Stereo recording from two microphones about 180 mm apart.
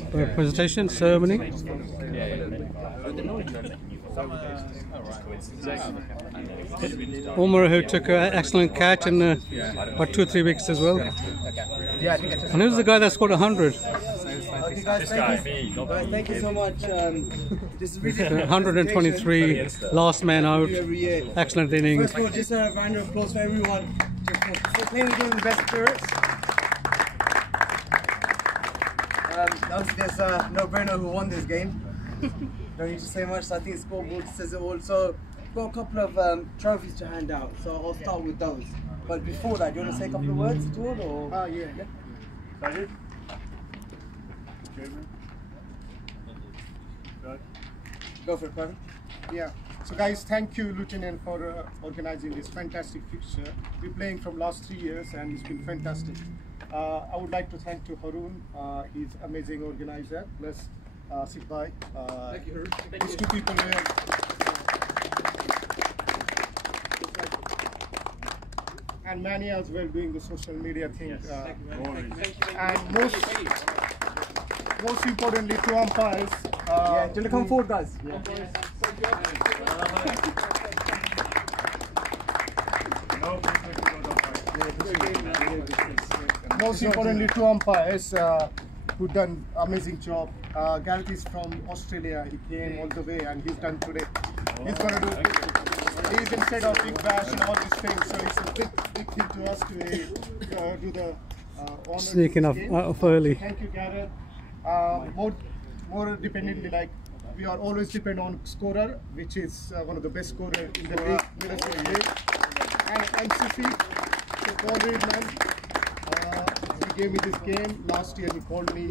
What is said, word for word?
Presentation, ceremony. Omar, who took an excellent catch in uh, about two or three weeks as well. And who's the guy that scored a hundred? Okay, guys, thank you. Guys, thank you so much. Um, this is really one hundred twenty-three, last man out. Excellent innings. First of all, just a round of applause for everyone for playing the game in the best spirits. Um, obviously, there's uh, no brainer who won this game. Don't need to say much. So I think the scoreboard says it all. So I've got a couple of um, trophies to hand out. So I'll start with those. But before that, do you want to say a couple of words at all? Or? Oh, yeah. yeah. Go for it, Pavan. Yeah. So guys, thank you, Lieutenant, for uh, organizing this fantastic fixture. We're playing from last three years and it's been fantastic. Uh, I would like to thank to Harun. Uh, he's amazing organizer. Plus uh, Sikbhai. Uh, thank you, Harun. Thank these you. two people here. And Manny as well doing the social media thing. Yes. Uh, thank you, thank you, thank you. And most. Most importantly, to umpires. Uh, yeah, come forward, guys. Yeah. Most importantly, to umpires uh, who done amazing job. Uh, Gareth is from Australia. He came all the way, and he's done today. He's gonna do. He's instead of Big Bash and all these things, so it's a big, big thing to us to uh, do the uh, honor. Sneaking off, off early. Thank you, Gareth. Uh, more, more dependently, like we are always depend on scorer, which is uh, one of the best scorer in the league, league. And M C C, so Paul Reedman, uh, he gave me this game last year. He called me.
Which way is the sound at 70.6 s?
10° right (ahead or behind).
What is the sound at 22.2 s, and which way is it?
Speech, 50° left (ahead or behind).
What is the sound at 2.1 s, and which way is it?
Speech, 45° left (ahead or behind).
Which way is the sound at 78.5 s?
50° right (ahead or behind).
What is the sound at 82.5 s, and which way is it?
Clapping, 45° right (ahead or behind).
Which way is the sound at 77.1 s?
15° left (ahead or behind).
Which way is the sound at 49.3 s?
20° left (ahead or behind).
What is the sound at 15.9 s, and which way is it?
Speech, 35° left (ahead or behind).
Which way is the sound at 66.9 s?
60° left (ahead or behind).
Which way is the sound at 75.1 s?
55° right (ahead or behind).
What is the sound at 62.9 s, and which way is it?
Speech, 55° right (ahead or behind).